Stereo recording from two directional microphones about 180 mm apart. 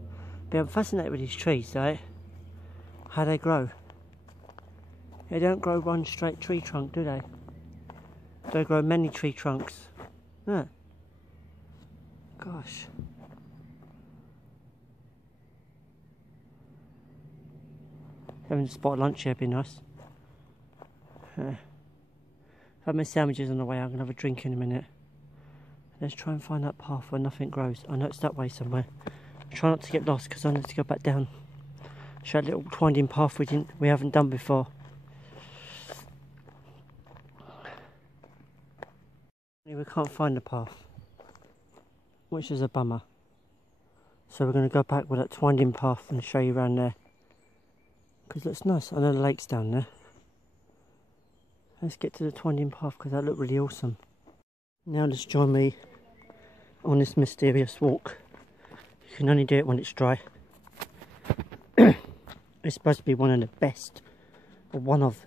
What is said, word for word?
But I'm fascinated with these trees, right? How they grow. They don't grow one straight tree trunk, do they? They grow many tree trunks. Yeah. Gosh. Having a spot of lunch here would be nice. Uh, I've had my sandwiches on the way. I'm going to have a drink in a minute. Let's try and find that path where nothing grows. I know it's that way somewhere. Try not to get lost because I need to go back down. Show a little winding path we didn't, we haven't done before. We can't find the path, which is a bummer. So we're going to go back with that winding path and show you around there. Because it looks nice. I know the lake's down there. Let's get to the winding path because that looked really awesome. Now let's join me on this mysterious walk. You can only do it when it's dry. It's supposed to be one of the best, or one of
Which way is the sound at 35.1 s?
10° left (ahead or behind).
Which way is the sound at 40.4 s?
20° left (ahead or behind).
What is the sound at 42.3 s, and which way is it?
A man's voice, 25° left (ahead or behind).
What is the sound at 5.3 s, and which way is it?
Speech, 10° left (ahead or behind).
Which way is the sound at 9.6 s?
10° left (ahead or behind).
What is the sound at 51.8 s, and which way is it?
Speech, 10° left (ahead or behind).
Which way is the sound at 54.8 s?
25° left (ahead or behind).